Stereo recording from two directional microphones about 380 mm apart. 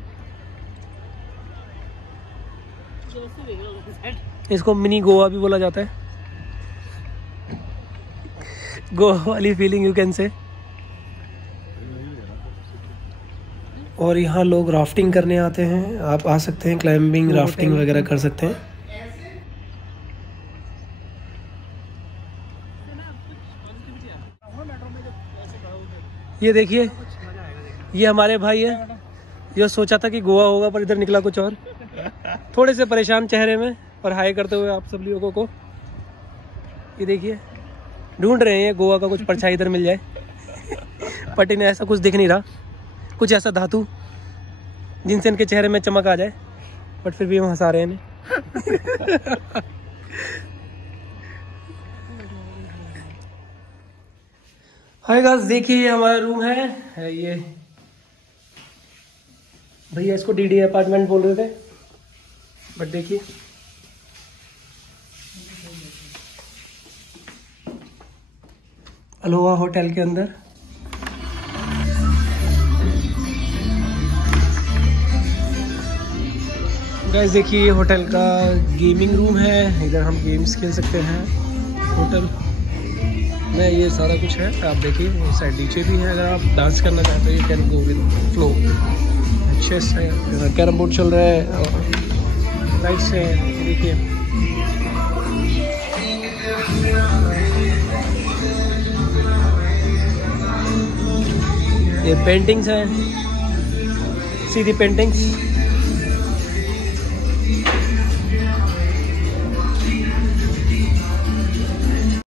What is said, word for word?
इसको मिनी गोवा भी बोला जाता है, गोवा वाली फीलिंग यू कैन से। और यहाँ लोग राफ्टिंग करने आते हैं, आप आ सकते हैं, क्लाइंबिंग राफ्टिंग वगैरह कर सकते हैं। ये देखिए, ये हमारे भाई है, जो सोचा था कि गोवा होगा पर इधर निकला कुछ और। थोड़े से परेशान चेहरे में और हाय करते हुए आप सब लोगों को। ये देखिए, ढूंढ रहे हैं गोवा का कुछ परछाई इधर मिल जाए, बट इन्हें ऐसा कुछ दिख नहीं रहा, कुछ ऐसा धातु जिनसे इनके चेहरे में चमक आ जाए, बट फिर भी हम हंसा रहे हैं इन्हें। हाय गाइस, देखिए ये हमारा रूम है, है ये भैया इसको डीडी अपार्टमेंट बोल रहे थे, बट देखिए अलोहा होटल के अंदर। गाइस देखिए, ये होटल का गेमिंग रूम है, इधर हम गेम्स खेल सकते हैं। होटल में ये सारा कुछ है, आप देखिए साइड डीजे भी है, अगर आप डांस करना चाहते हो you can go with flow. Chess है, कैरम बोर्ड चल रहा है, और लाइट्स है, देखिए ये पेंटिंग्स हैं, सीधी पेंटिंग्स।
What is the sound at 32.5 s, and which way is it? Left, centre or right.
Speech, centre.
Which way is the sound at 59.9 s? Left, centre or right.
Centre.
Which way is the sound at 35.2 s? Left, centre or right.
Centre.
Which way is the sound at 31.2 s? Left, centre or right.
Centre.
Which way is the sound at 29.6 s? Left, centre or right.
Centre.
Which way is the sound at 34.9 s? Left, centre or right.
Centre.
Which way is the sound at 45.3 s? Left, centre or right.
Centre.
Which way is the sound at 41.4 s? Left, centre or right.
Right.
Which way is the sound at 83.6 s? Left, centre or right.
Centre.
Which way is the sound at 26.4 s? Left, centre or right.
Right.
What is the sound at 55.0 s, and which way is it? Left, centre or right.
Speech, centre.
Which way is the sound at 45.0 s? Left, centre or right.
Right.